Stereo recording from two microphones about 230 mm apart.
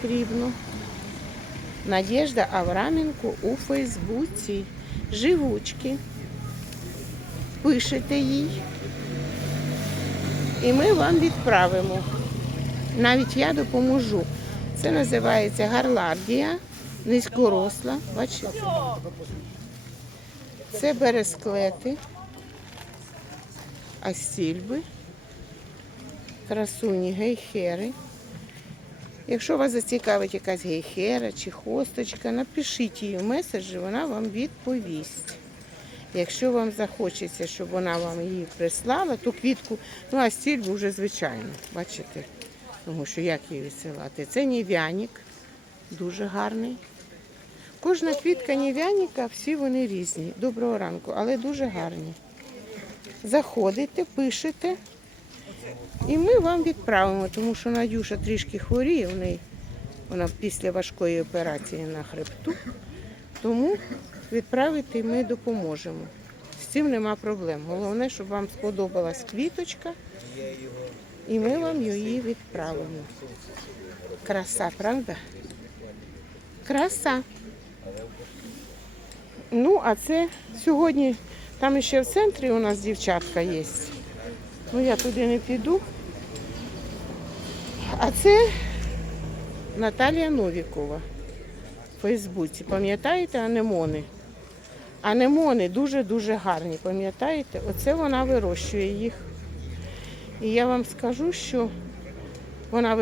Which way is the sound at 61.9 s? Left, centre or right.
Centre.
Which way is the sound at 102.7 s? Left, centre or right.
Centre.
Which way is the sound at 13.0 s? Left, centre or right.
Centre.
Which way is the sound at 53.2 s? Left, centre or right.
Centre.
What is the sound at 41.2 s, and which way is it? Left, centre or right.
Speech, centre.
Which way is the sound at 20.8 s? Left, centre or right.
Centre.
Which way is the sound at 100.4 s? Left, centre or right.
Centre.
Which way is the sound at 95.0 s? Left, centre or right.
Centre.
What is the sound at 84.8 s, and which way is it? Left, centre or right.
Speech, centre.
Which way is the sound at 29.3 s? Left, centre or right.
Centre.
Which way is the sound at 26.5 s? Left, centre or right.
Centre.